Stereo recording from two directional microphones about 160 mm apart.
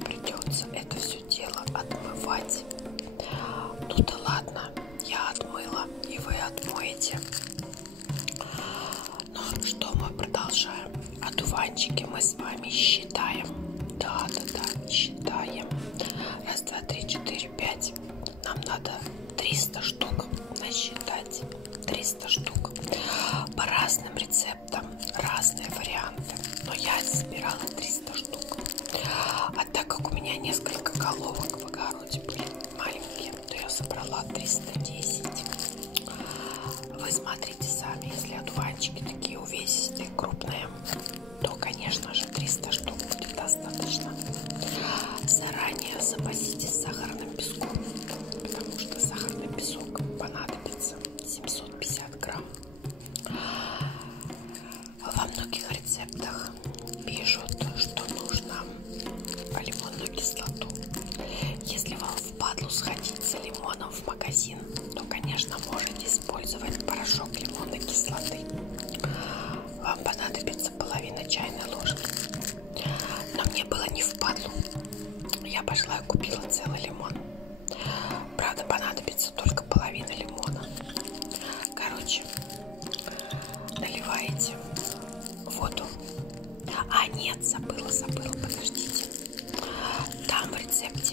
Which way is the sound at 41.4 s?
35° left (ahead or behind).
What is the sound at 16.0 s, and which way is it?
Whispering, 35° left (ahead or behind).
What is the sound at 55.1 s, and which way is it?
Whispering, 40° left (ahead or behind).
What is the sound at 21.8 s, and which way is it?
Whispering, 40° left (ahead or behind).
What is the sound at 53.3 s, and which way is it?
Music, 40° left (ahead or behind).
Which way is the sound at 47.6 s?
Centre (ahead or behind).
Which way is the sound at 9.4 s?
40° left (ahead or behind).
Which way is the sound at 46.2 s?
40° left (ahead or behind).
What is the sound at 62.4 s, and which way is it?
Whispering, 40° left (ahead or behind).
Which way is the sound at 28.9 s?
40° left (ahead or behind).